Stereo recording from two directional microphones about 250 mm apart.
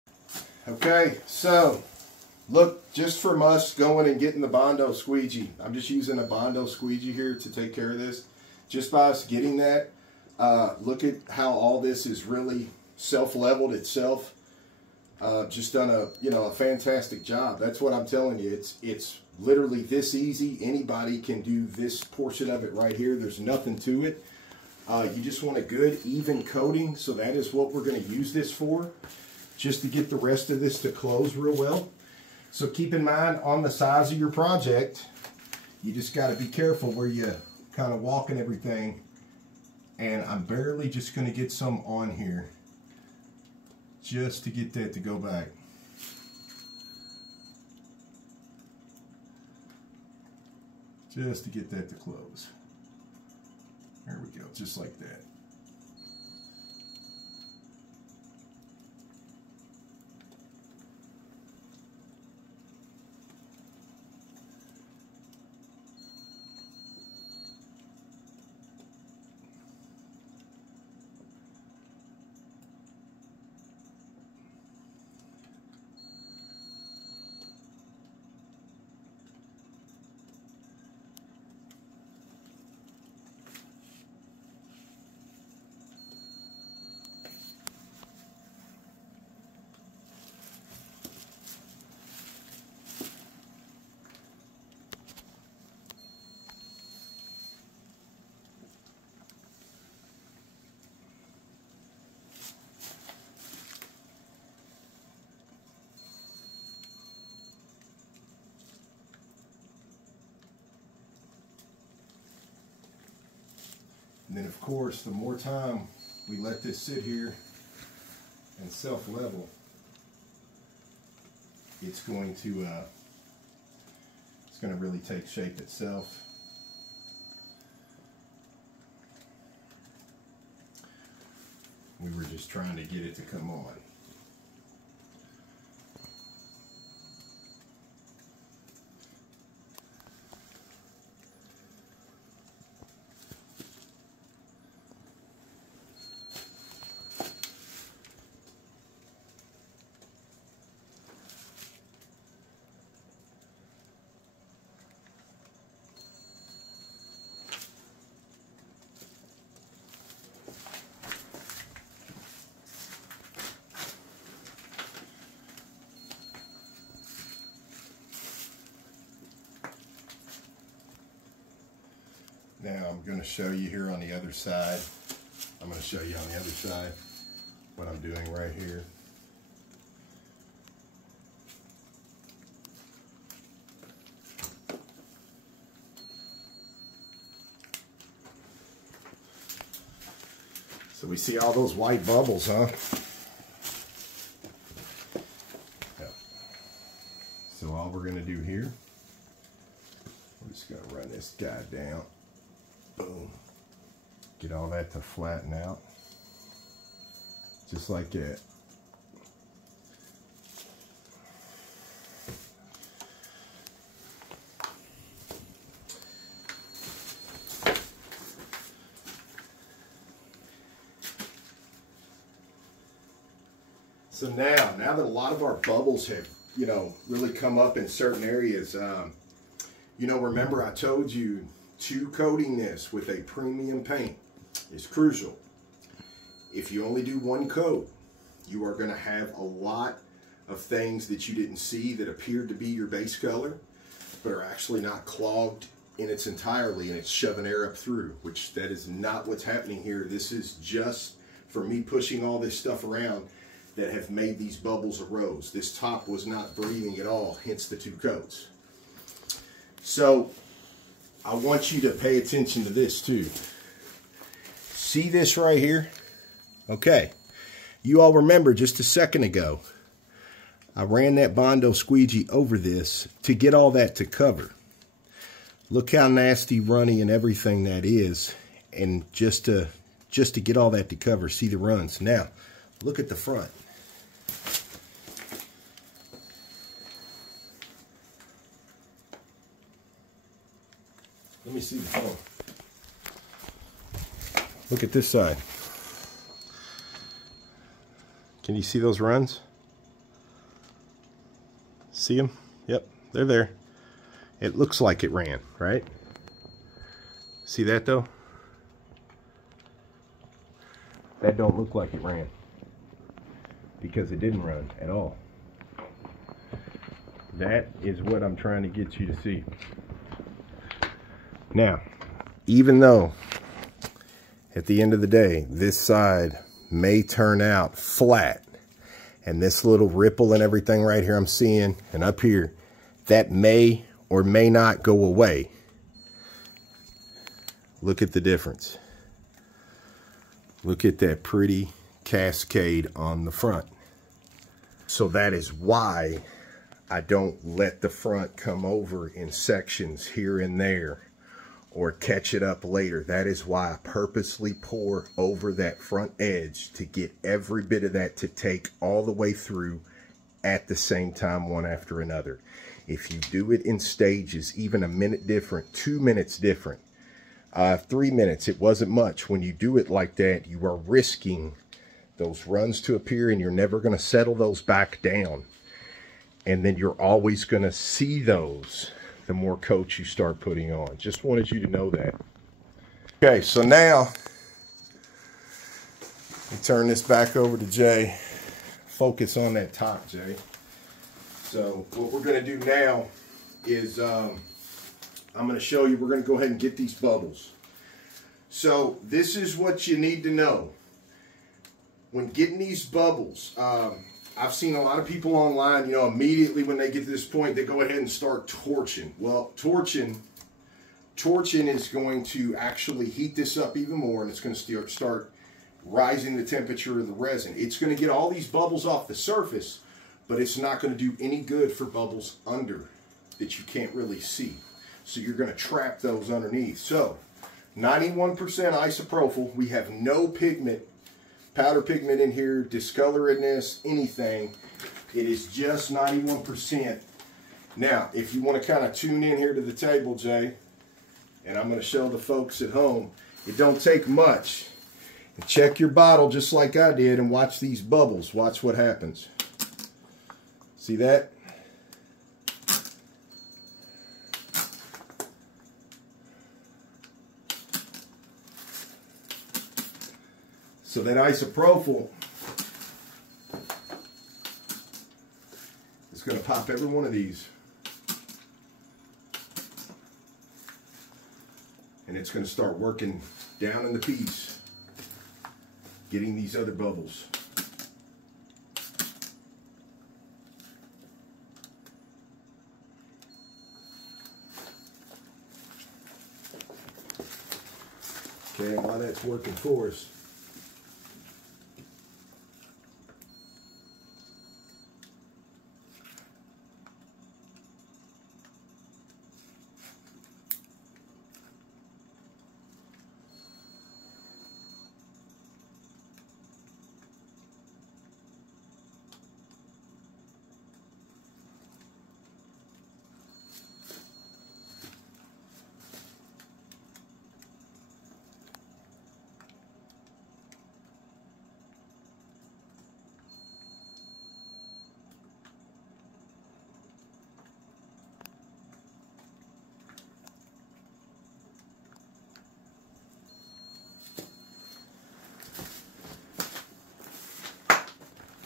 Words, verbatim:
Okay, so look, just from us going and getting the Bondo squeegee, I'm just using a Bondo squeegee here to take care of this. Just by us getting that, uh, look at how all this is really self-leveled itself. Uh, just done a, you know, a fantastic job. That's what I'm telling you. It's, it's literally this easy. Anybody can do this portion of it right here. There's nothing to it. Uh, you just want a good, even coating. So that is what we're going to use this for, just to get the rest of this to close real well. So keep in mind, on the size of your project, you just got to be careful where you kind of walk and everything. And I'm barely just going to get some on here, just to get that to go back. Just to get that to close. There we go, just like that. And then, of course, the more time we let this sit here and self-level, it's going to uh, it's going to really take shape itself. We were just trying to get it to come on. Now I'm going to show you here on the other side. I'm going to show you on the other side what I'm doing right here. So we see all those white bubbles, huh? Yep. So all we're going to do here, we're just going to run this guy down. Boom. Get all that to flatten out. Just like that. So now, now that a lot of our bubbles have, you know, really come up in certain areas, um, you know, remember I told you to coating this with a premium paint is crucial. If you only do one coat, you are going to have a lot of things that you didn't see that appeared to be your base color, but are actually not clogged in its entirely, and it's shoving air up through, which that is not what's happening here. This is just for me pushing all this stuff around that have made these bubbles arose. This top was not breathing at all, hence the two coats. So I want you to pay attention to this too. See this right here? Okay. You all remember just a second ago, I ran that Bondo squeegee over this to get all that to cover. Look how nasty, runny, and everything that is. And just to, just to get all that to cover, see the runs. Now, look at the front. Let me see the phone. Look at this side. Can you see those runs? See them? Yep, they're there. It looks like it ran, right? See that though? That don't look like it ran, because it didn't run at all. That is what I'm trying to get you to see. Now, even though at the end of the day this side may turn out flat, and this little ripple and everything right here I'm seeing and up here, that may or may not go away. Look at the difference. Look at that pretty cascade on the front. So that is why I don't let the front come over in sections here and there or catch it up later. That is why I purposely pour over that front edge, to get every bit of that to take all the way through at the same time, one after another. If you do it in stages, even a minute different, two minutes different, uh, three minutes, it wasn't much. When you do it like that, you are risking those runs to appear, and you're never going to settle those back down. And then you're always going to see those the more coats you start putting on. Just wanted you to know that. Okay, so now we turn this back over to Jay. Focus on that top, Jay. So what we're going to do now is um, I'm going to show you, we're going to go ahead and get these bubbles. So this is what you need to know. When getting these bubbles, um, I've seen a lot of people online, you know, immediately when they get to this point, they go ahead and start torching. Well, torching, torching is going to actually heat this up even more, and it's going to start rising the temperature of the resin. It's going to get all these bubbles off the surface, but it's not going to do any good for bubbles under that you can't really see. So you're going to trap those underneath. So ninety-one percent isopropyl. We have no pigment, powder pigment in here, discoloredness, anything. It is just ninety-one percent. Now, if you want to kind of tune in here to the table, Jay, and I'm going to show the folks at home, it don't take much. And check your bottle just like I did and watch these bubbles. Watch what happens. See that? So that isopropyl is going to pop every one of these. And it's going to start working down in the piece, getting these other bubbles. Okay, and while that's working for us,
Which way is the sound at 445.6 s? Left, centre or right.
Left.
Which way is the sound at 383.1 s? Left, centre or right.
Centre.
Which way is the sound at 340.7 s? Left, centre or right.
Centre.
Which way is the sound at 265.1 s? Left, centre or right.
Centre.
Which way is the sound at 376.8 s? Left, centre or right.
Centre.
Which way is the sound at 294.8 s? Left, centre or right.
Left.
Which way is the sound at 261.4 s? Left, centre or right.
Left.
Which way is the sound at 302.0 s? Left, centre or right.
Centre.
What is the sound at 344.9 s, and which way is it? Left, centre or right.
Speech, centre.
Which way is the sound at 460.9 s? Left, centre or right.
Left.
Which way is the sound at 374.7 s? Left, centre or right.
Centre.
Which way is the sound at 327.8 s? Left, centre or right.
Centre.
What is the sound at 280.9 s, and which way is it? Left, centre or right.
Speech, left.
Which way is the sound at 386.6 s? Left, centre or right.
Centre.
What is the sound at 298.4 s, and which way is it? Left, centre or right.
Speech, centre.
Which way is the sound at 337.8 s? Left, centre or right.
Centre.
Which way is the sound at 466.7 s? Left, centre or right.
Left.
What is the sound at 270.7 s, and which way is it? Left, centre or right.
Speech, left.